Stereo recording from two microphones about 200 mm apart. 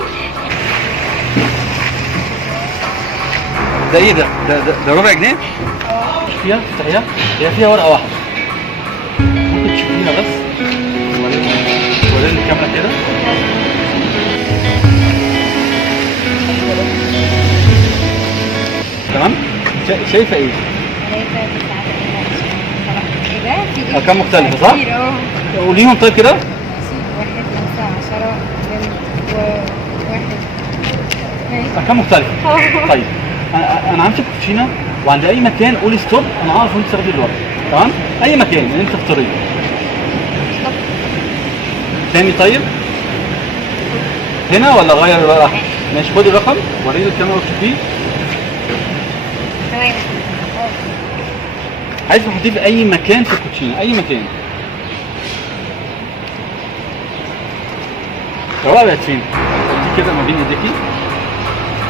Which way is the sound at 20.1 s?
25° left (ahead or behind).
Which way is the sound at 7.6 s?
25° left (ahead or behind).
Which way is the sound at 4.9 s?
35° left (ahead or behind).